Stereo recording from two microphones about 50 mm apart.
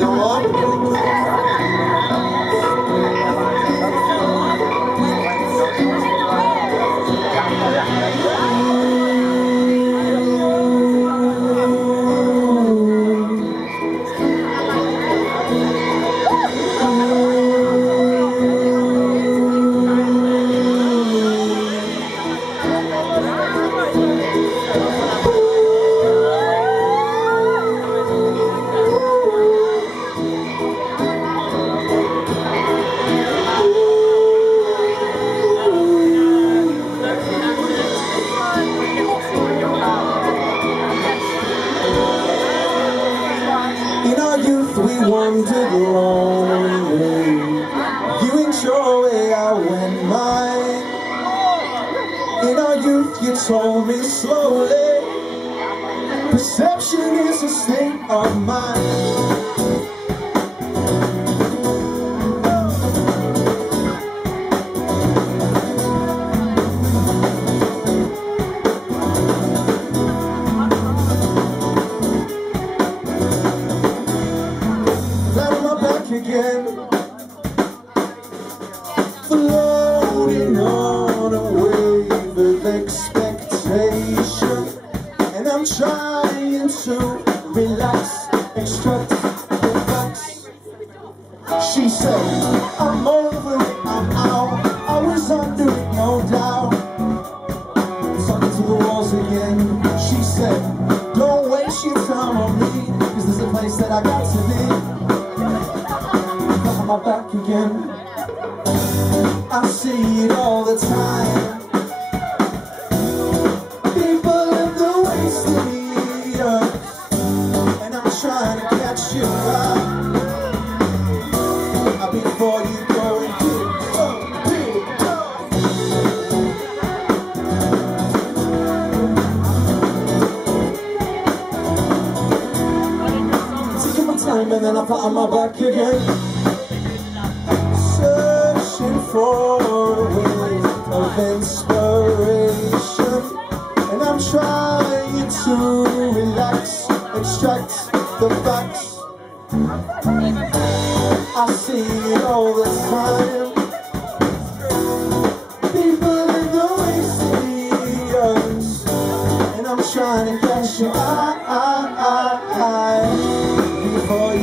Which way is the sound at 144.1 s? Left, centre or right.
Centre.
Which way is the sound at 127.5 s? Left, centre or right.
Centre.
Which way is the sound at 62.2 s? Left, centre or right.
Centre.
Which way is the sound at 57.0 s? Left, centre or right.
Centre.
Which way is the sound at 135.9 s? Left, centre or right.
Centre.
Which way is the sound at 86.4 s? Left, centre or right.
Centre.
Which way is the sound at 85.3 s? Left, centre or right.
Centre.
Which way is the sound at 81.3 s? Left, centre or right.
Centre.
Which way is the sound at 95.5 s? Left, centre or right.
Centre.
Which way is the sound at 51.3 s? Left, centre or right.
Centre.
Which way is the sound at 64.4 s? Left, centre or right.
Centre.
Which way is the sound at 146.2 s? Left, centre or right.
Centre.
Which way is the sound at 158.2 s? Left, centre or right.
Centre.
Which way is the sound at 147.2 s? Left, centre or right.
Centre.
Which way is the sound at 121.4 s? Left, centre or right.
Centre.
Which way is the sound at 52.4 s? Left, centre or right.
Centre.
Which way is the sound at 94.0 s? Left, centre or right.
Centre.